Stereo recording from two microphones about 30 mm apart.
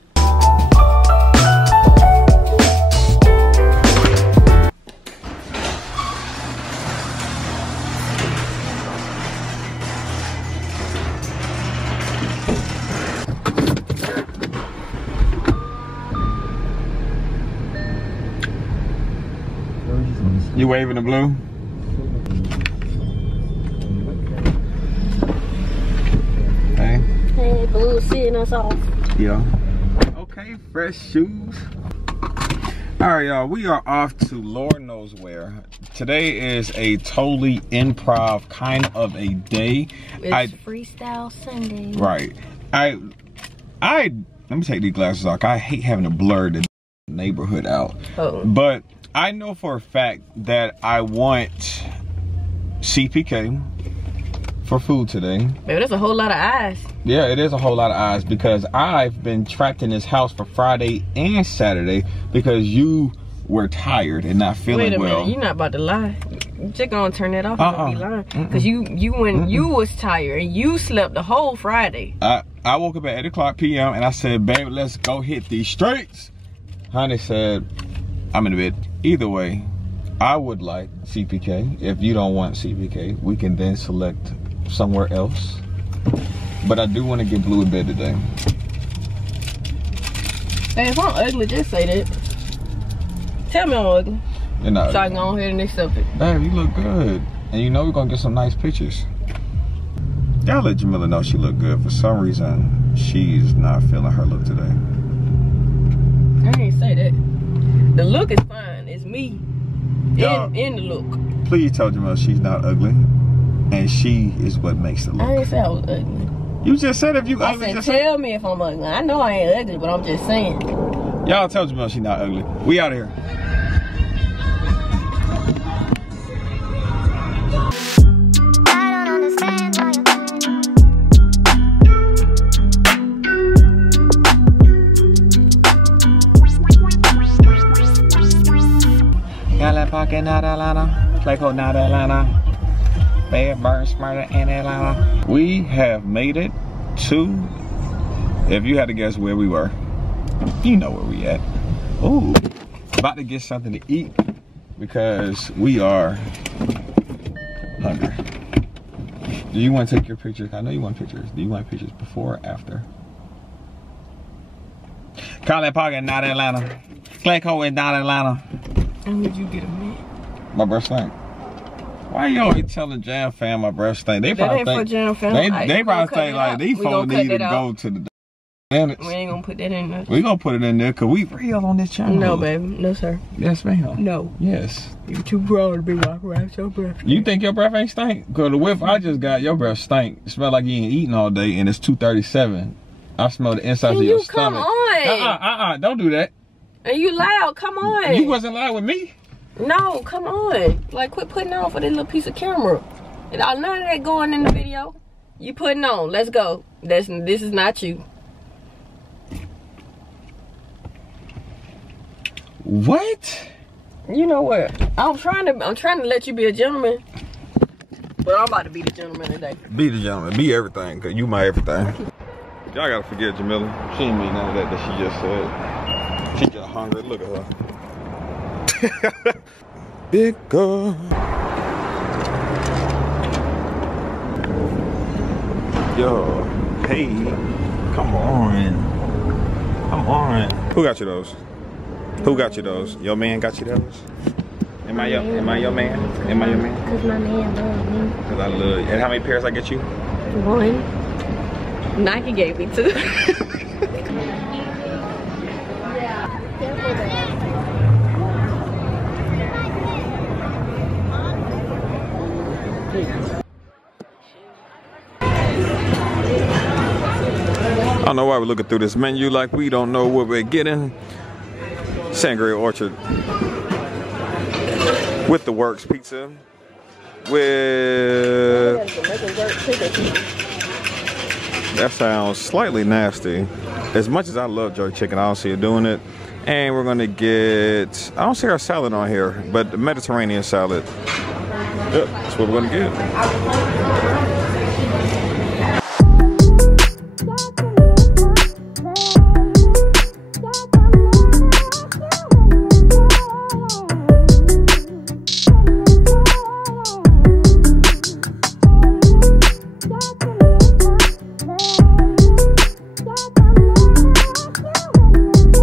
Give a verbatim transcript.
You waving the blue? Hey. Hey, blue seeing us off. Yeah. Okay, fresh shoes. All right, y'all, we are off to Lord knows where. Today is a totally improv kind of a day. It's I, Freestyle Sunday. Right. I, I, let me take these glasses off. I hate having to blur the neighborhood out. Oh. But I know for a fact that I want C P K for food today. Baby, that's a whole lot of eyes. Yeah, it is a whole lot of eyes because I've been trapped in this house for Friday and Saturday because you were tired and not feeling well. Wait a well. minute, you're not about to lie. You just gonna turn that off and uh-uh. be lying. Because you, you when Mm-mm. you was tired and you slept the whole Friday. I, I woke up at eight o'clock p m and I said, babe, let's go hit these streets. Honey said, I'm in the bed. Either way, I would like C P K. If you don't want C P K, we can then select somewhere else. But I do want to get blue in bed today. Hey, if I'm ugly, just say that. Tell me I'm ugly. You're not. So I can go ahead and accept it. Babe, you look good. And you know we're going to get some nice pictures. Y'all let Jamila know she look good. For some reason, she's not feeling her look today. I ain't say that. The look is fine. It's me in, in the look. Please tell Jamila she's not ugly. And she is what makes it look. I didn't say I was ugly. You just said if you I ugly. I said tell me if I'm ugly. I know I ain't ugly, but I'm just saying. Y'all tell Jamila she's not ugly. We out of here. Pocket, not Atlanta. Clayco, not Atlanta. Bad Burn, Smarter, and Atlanta. We have made it to, if you had to guess where we were, you know where we at. Ooh, about to get something to eat because we are hungry. Do you want to take your pictures? I know you want pictures. Do you want pictures before or after? College Park in North Atlanta. Clayco in North Atlanta. When did you get a man? My breath stink. Why you always telling Jam Fam my breath stink? They probably think, for Jam Fam. They, like, they probably think like these folks need to go to the minutes. We ain't gonna put that in there. We gonna put it in there because we real on this channel. No, baby. No, sir. Yes, ma'am. No. Yes. You too proud to be walking around your breath. You think your breath ain't stink? Because the whiff I just got, your breath stink. It smell like you ain't eating all day and it's two thirty-seven. I smell the inside of your stomach. Can you come on? Uh-uh, uh-uh. Don't do that. And you loud. Come on. You wasn't loud with me. No, come on. Like, quit putting on for this little piece of camera. And all, none of that going in the video. You putting on. Let's go. That's, this is not you. What? You know what? I'm trying to I'm trying to let you be a gentleman. But I'm about to be the gentleman today. Be the gentleman. Be everything, cause you my everything. Y'all gotta forget Jamila. She didn't mean none of that that she just said. She just hungry. Look at her. Big girl. Yo, hey, come on, come on. Who got you those? Who got you those? Your man got you those? Am I your, am I your man? Am I your man? Cause my man loves me. Cause I love you. And how many pairs I get you? One. Nike gave me two. I don't know why we're looking through this menu like we don't know what we're getting. Sangria Orchard with the Works pizza with that sounds slightly nasty. As much as I love jerk chicken, I don't see it doing it. And we're gonna get, I don't see our salad on here, but the Mediterranean salad. Yep, that's what we're gonna get.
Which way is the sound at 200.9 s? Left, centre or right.
Left.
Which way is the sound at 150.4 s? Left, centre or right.
Right.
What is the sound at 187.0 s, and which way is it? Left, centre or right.
Speech, centre.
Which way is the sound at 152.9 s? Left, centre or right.
Left.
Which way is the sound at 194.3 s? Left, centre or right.
Left.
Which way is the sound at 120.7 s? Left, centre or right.
Centre.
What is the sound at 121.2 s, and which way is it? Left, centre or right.
Speech, centre.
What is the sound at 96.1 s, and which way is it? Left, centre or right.
Speech, centre.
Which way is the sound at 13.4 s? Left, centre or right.
Left.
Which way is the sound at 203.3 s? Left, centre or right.
Left.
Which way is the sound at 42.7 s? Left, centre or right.
Centre.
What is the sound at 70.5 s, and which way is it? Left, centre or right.
Speech, left.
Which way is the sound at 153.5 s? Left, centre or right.
Centre.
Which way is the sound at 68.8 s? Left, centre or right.
Left.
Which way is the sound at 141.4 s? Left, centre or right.
Centre.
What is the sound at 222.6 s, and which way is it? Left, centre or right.
Speech, centre.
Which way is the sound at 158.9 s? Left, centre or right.
Centre.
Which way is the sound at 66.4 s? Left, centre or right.
Left.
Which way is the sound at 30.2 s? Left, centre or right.
Centre.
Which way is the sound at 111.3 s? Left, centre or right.
Centre.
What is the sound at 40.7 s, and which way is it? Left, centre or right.
Speech, left.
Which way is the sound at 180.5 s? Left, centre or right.
Centre.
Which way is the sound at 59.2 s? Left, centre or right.
Centre.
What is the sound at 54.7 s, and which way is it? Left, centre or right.
Speech, centre.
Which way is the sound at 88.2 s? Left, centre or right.
Left.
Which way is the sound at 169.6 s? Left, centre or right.
Centre.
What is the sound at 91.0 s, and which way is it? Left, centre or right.
Speech, left.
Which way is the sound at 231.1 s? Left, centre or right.
Centre.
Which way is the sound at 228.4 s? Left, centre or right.
Centre.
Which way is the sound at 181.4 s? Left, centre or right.
Left.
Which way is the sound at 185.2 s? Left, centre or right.
Left.